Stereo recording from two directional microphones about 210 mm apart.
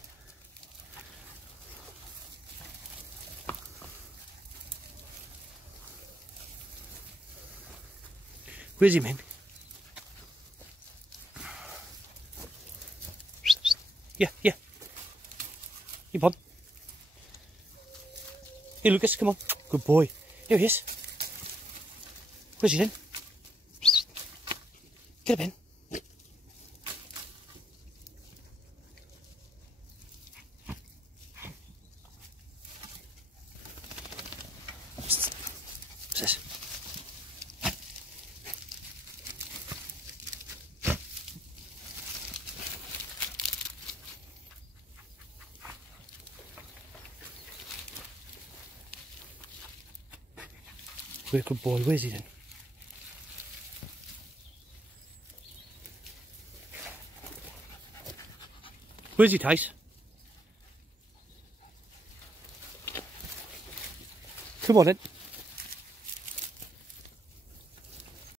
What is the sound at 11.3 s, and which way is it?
Dog, centre (ahead or behind).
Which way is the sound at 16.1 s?
5° right (ahead or behind).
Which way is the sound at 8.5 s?
5° right (ahead or behind).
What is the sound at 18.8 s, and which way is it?
Speech, 10° right (ahead or behind).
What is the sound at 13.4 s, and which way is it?
Bird, centre (ahead or behind).